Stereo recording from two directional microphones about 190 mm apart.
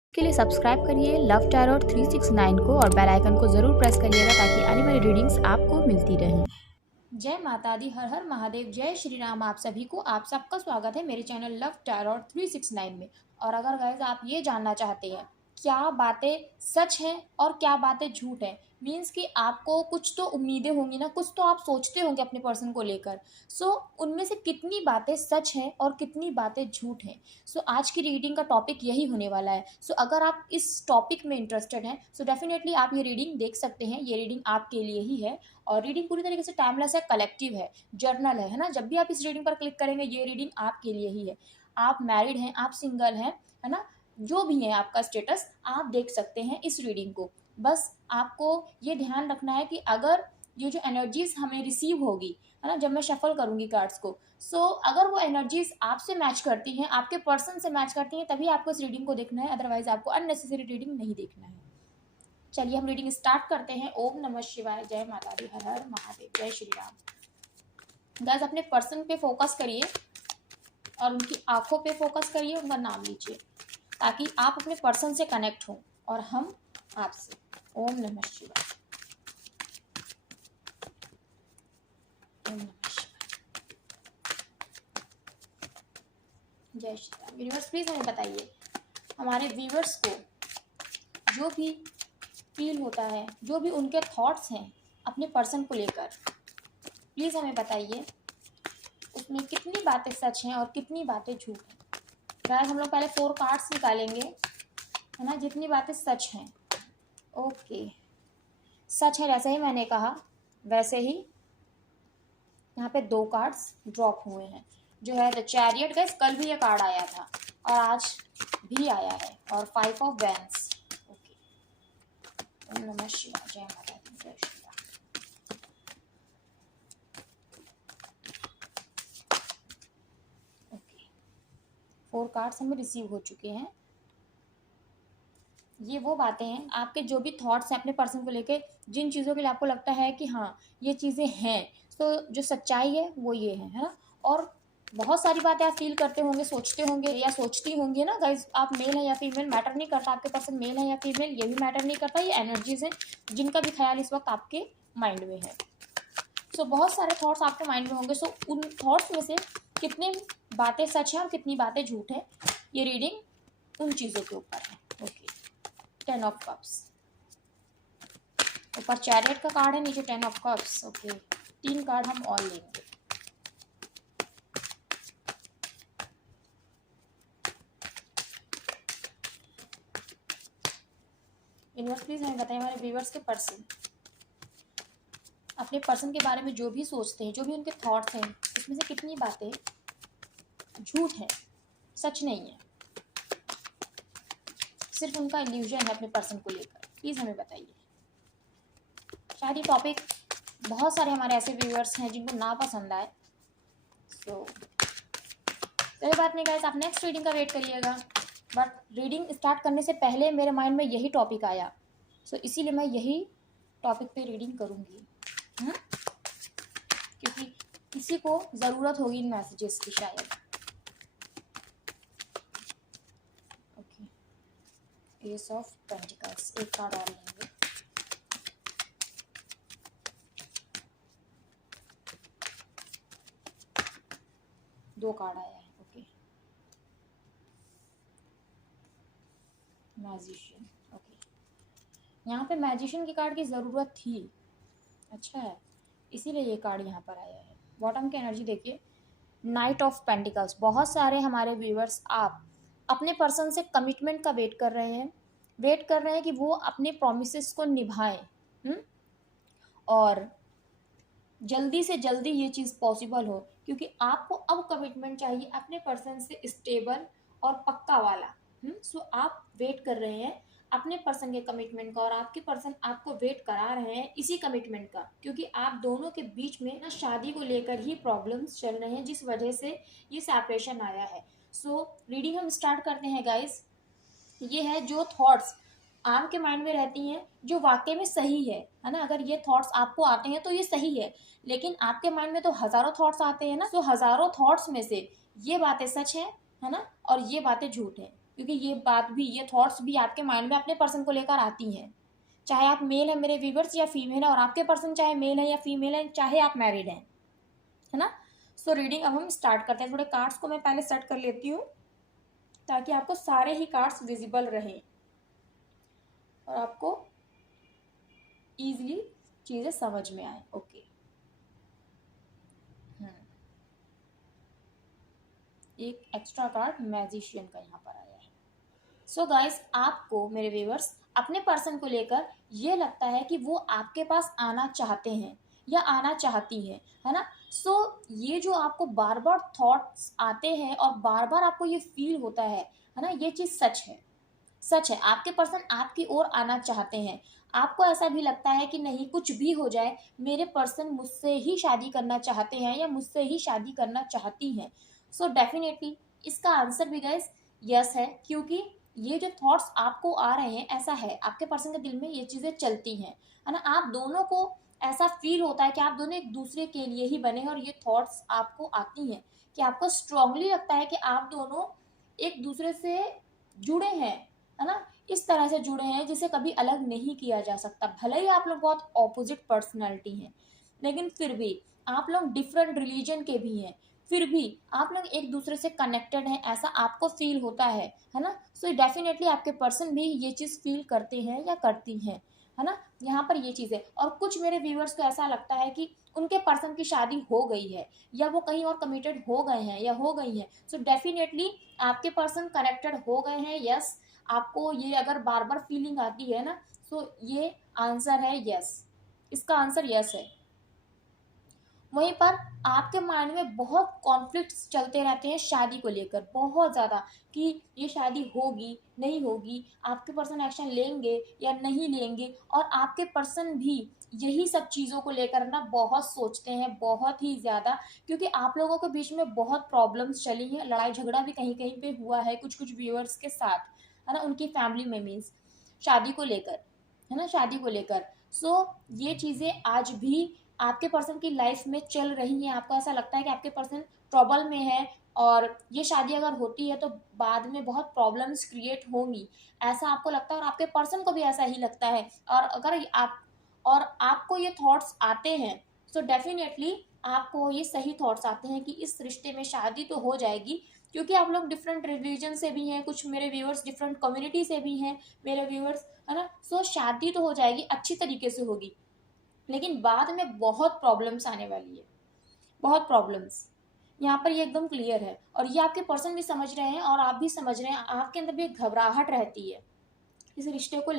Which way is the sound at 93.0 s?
25° right (ahead or behind).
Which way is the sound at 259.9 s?
25° right (ahead or behind).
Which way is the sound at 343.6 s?
25° right (ahead or behind).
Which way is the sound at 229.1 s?
20° right (ahead or behind).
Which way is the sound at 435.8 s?
25° right (ahead or behind).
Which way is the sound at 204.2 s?
20° right (ahead or behind).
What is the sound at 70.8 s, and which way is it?
Shuffling cards, 25° right (ahead or behind).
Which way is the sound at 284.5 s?
25° right (ahead or behind).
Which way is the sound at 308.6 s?
30° right (ahead or behind).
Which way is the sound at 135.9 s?
25° right (ahead or behind).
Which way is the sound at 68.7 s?
25° right (ahead or behind).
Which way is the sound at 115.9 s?
25° right (ahead or behind).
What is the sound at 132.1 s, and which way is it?
A woman's voice, 20° right (ahead or behind).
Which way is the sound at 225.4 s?
25° right (ahead or behind).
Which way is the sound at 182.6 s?
30° right (ahead or behind).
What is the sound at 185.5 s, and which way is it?
Speech, 25° right (ahead or behind).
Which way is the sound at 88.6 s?
20° right (ahead or behind).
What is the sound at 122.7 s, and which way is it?
A woman's voice, 25° right (ahead or behind).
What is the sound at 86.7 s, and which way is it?
Speech, 30° right (ahead or behind).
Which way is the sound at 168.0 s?
25° right (ahead or behind).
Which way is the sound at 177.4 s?
20° right (ahead or behind).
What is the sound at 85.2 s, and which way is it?
Shuffling cards, 15° right (ahead or behind).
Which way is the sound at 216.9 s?
25° right (ahead or behind).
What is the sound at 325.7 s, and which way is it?
A woman's voice, 25° right (ahead or behind).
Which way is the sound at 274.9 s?
35° right (ahead or behind).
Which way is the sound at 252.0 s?
20° right (ahead or behind).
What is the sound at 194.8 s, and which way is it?
Speech, 25° right (ahead or behind).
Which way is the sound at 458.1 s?
30° right (ahead or behind).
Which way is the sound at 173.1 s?
10° right (ahead or behind).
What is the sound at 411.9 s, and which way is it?
A woman's voice, 25° right (ahead or behind).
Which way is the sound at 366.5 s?
25° right (ahead or behind).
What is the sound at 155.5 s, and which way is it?
Shuffling cards, 15° right (ahead or behind).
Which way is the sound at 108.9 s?
20° right (ahead or behind).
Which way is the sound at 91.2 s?
30° right (ahead or behind).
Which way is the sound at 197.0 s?
25° right (ahead or behind).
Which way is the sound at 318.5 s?
25° right (ahead or behind).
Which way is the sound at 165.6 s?
25° right (ahead or behind).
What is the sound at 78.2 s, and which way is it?
Speech, 30° right (ahead or behind).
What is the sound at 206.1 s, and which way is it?
A woman's voice, 25° right (ahead or behind).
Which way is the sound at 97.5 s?
25° right (ahead or behind).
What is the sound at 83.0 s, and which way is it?
Camera, 25° right (ahead or behind).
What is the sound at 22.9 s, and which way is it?
A woman's voice, 25° right (ahead or behind).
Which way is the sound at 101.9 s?
25° right (ahead or behind).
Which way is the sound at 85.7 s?
30° right (ahead or behind).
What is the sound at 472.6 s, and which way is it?
A woman's voice, 25° right (ahead or behind).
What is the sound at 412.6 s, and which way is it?
A woman's voice, 25° right (ahead or behind).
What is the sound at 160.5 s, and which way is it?
A woman's voice, 25° right (ahead or behind).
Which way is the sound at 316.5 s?
30° right (ahead or behind).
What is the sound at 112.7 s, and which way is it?
A woman's voice, 15° right (ahead or behind).